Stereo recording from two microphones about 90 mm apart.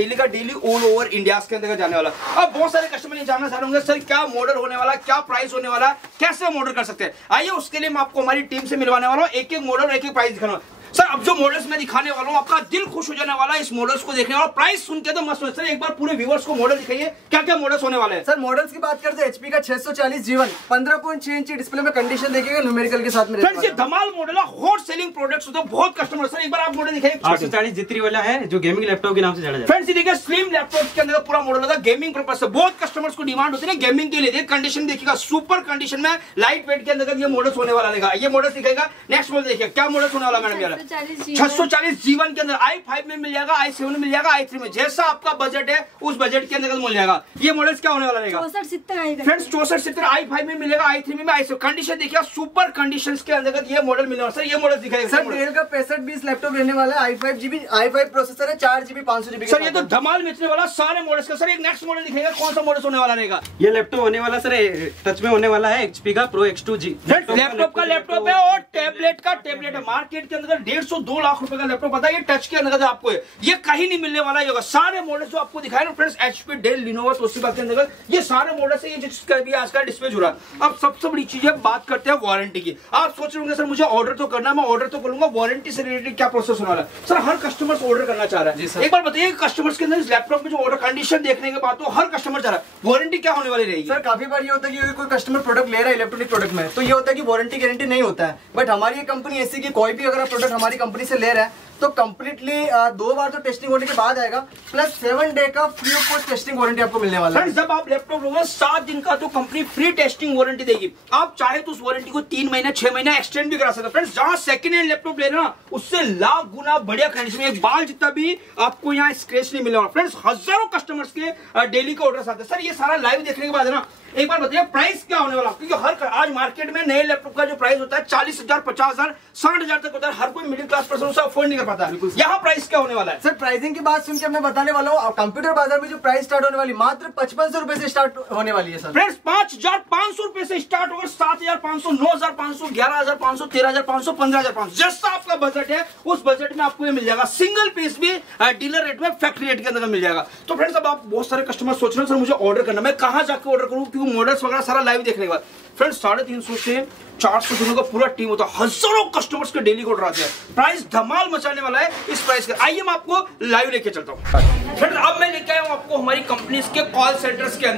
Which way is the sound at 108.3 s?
5° left (ahead or behind).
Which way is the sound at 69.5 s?
5° left (ahead or behind).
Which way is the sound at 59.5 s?
40° right (ahead or behind).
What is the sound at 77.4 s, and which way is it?
Speech, 40° right (ahead or behind).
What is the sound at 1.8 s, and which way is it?
Speech, 5° right (ahead or behind).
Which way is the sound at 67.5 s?
25° right (ahead or behind).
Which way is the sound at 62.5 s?
35° right (ahead or behind).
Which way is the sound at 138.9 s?
10° left (ahead or behind).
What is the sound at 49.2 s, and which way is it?
A woman's voice, 25° right (ahead or behind).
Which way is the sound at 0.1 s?
25° right (ahead or behind).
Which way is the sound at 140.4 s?
10° right (ahead or behind).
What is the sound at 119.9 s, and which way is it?
Speech, 10° right (ahead or behind).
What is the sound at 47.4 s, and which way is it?
Speech, 20° right (ahead or behind).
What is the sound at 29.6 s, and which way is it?
Speech, 20° right (ahead or behind).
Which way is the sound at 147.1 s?
15° left (ahead or behind).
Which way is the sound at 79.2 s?
20° right (ahead or behind).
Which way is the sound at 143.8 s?
Centre (ahead or behind).